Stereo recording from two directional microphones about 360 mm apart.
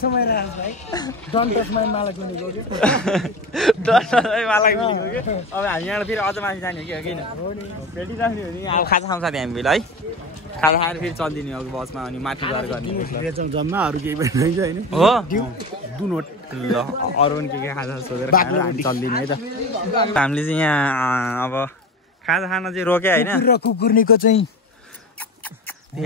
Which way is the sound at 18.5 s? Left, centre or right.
Left.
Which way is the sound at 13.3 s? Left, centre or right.
Centre.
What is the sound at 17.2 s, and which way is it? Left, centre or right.
Speech, centre.